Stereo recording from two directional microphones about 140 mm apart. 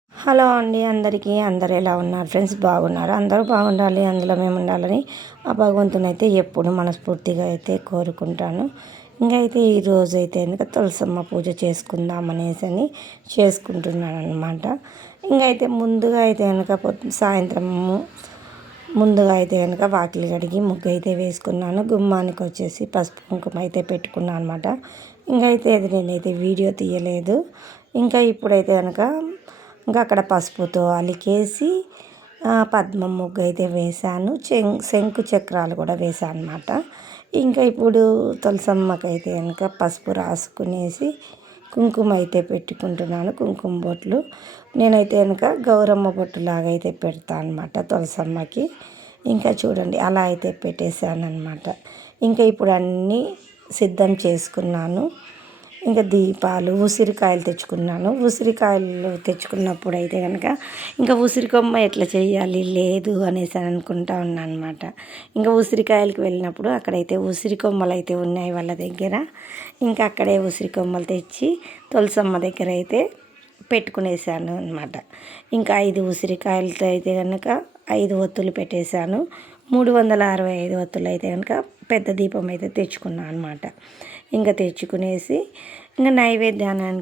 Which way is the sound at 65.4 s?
10° right (ahead or behind).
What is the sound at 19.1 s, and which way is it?
A woman's voice, 30° right (ahead or behind).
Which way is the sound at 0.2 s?
30° right (ahead or behind).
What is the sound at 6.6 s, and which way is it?
A woman's voice, 20° right (ahead or behind).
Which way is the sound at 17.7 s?
15° right (ahead or behind).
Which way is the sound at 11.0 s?
20° right (ahead or behind).